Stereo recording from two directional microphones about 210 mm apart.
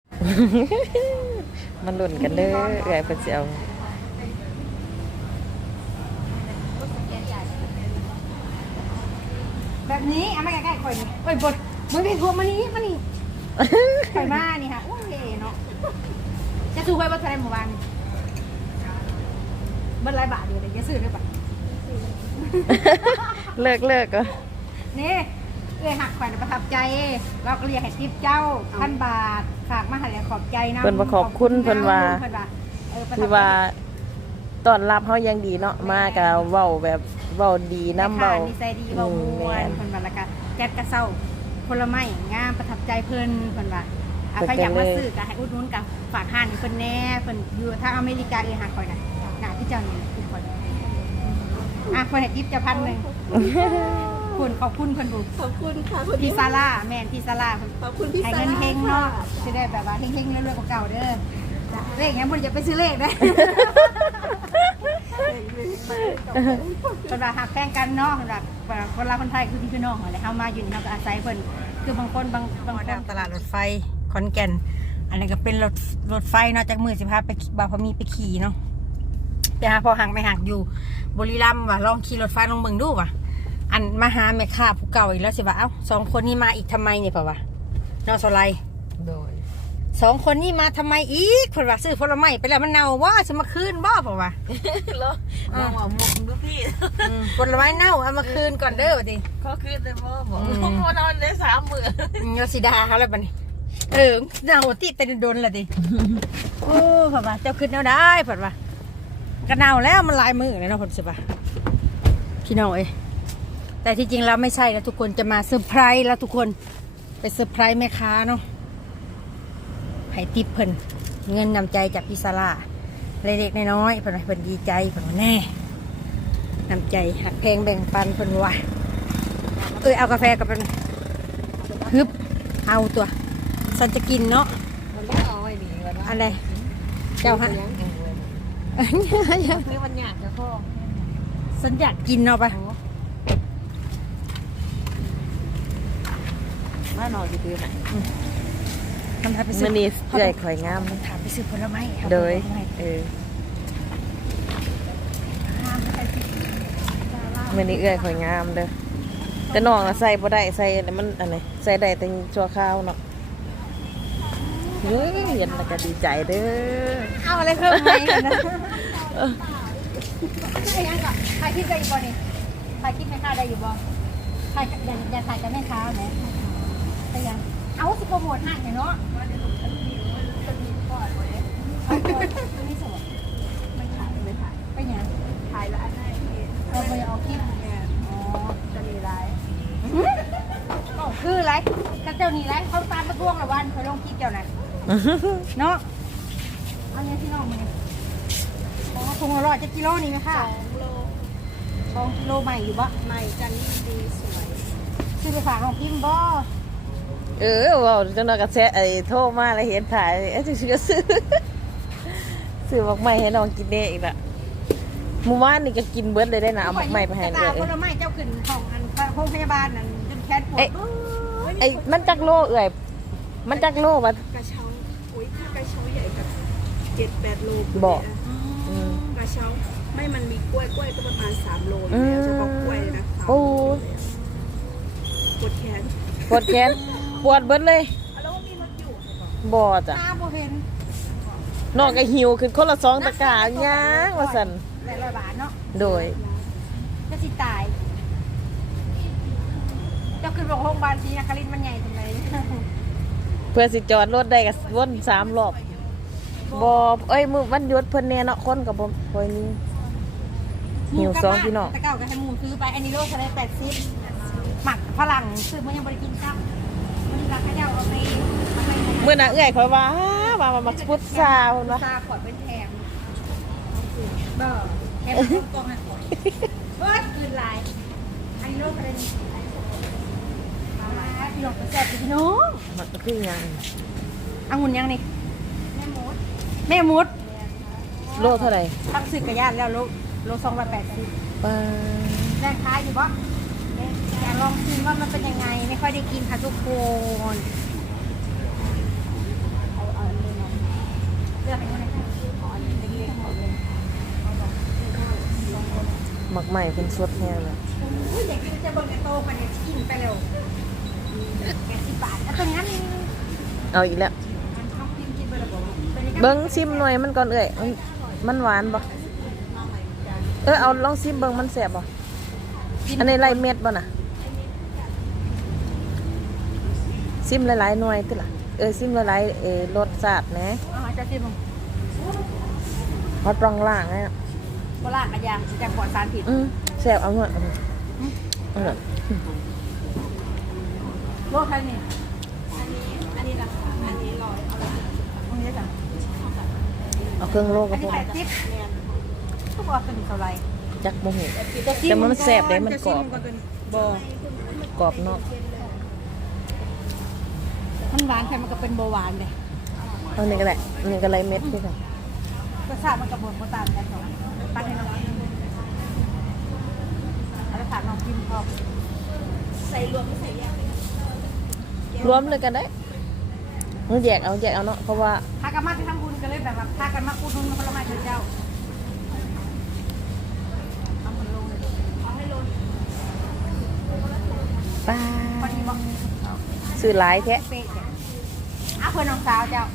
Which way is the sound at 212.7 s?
15° right (ahead or behind).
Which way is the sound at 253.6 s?
20° right (ahead or behind).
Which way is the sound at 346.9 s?
15° right (ahead or behind).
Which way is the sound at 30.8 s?
10° right (ahead or behind).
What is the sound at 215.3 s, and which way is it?
Speech, 20° right (ahead or behind).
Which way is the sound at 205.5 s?
20° right (ahead or behind).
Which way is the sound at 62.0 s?
10° left (ahead or behind).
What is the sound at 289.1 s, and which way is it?
A woman's voice, 15° right (ahead or behind).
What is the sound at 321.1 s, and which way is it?
Speech, 10° right (ahead or behind).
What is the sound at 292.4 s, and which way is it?
Speech, 20° right (ahead or behind).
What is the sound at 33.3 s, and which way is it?
Speech, 20° right (ahead or behind).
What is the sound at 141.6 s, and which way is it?
A woman's voice, 55° left (ahead or behind).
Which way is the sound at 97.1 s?
20° left (ahead or behind).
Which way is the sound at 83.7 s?
5° left (ahead or behind).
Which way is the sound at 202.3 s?
20° right (ahead or behind).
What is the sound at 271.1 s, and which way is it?
Speech, 15° right (ahead or behind).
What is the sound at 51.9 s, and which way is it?
Speech, 5° left (ahead or behind).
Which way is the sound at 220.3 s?
10° right (ahead or behind).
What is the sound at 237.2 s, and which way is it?
A woman's voice, 25° right (ahead or behind).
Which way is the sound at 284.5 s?
5° right (ahead or behind).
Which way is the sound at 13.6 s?
15° right (ahead or behind).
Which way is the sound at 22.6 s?
5° right (ahead or behind).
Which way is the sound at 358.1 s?
30° right (ahead or behind).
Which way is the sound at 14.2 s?
5° left (ahead or behind).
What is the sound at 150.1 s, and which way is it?
Speech, 15° right (ahead or behind).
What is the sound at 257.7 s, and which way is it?
Speech, 15° right (ahead or behind).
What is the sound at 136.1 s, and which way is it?
Speech, 15° left (ahead or behind).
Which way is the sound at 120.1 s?
30° left (ahead or behind).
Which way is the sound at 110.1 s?
30° left (ahead or behind).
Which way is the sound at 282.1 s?
25° right (ahead or behind).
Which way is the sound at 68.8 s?
5° left (ahead or behind).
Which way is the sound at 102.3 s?
20° left (ahead or behind).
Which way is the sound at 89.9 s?
35° left (ahead or behind).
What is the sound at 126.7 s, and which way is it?
Speech, 30° left (ahead or behind).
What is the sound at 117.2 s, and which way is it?
Speech, 25° left (ahead or behind).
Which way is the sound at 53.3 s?
10° right (ahead or behind).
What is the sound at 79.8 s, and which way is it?
Speech, 10° left (ahead or behind).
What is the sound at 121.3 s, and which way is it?
Speech, 20° left (ahead or behind).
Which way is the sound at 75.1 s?
30° right (ahead or behind).